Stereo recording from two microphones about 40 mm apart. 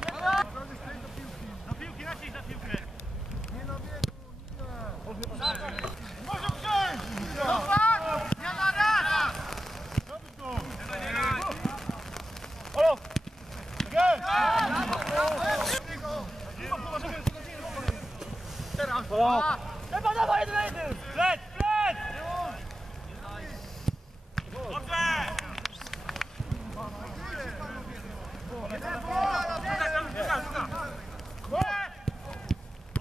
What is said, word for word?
Do piłki, naciśnij za piłkę. Nie na biegu, nie. Może przejść! Nie na raz! Olo! Teraz! Lewa, lewa, jeden na jeden! Plec, plec! Dobrze! Jeden,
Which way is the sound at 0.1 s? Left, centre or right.
Centre.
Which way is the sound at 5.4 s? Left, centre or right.
Centre.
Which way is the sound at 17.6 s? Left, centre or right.
Centre.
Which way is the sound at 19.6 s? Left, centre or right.
Centre.